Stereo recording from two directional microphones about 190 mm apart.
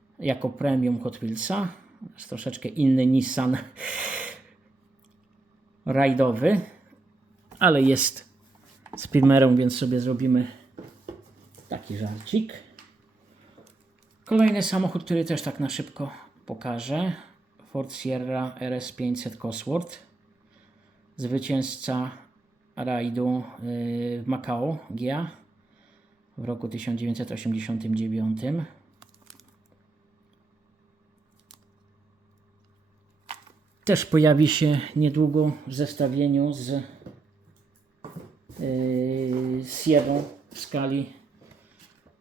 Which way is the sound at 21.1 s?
5° right (ahead or behind).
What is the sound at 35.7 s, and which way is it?
Speech, 75° right (ahead or behind).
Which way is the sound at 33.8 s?
15° right (ahead or behind).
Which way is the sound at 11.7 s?
40° right (ahead or behind).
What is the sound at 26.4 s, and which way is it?
Speech, 5° right (ahead or behind).